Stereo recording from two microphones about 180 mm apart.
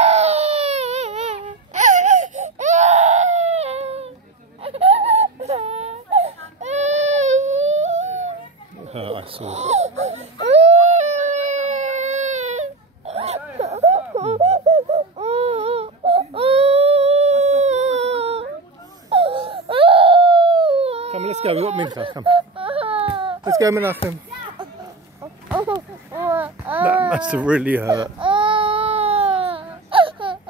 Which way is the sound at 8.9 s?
35° right (ahead or behind).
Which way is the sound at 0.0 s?
35° right (ahead or behind).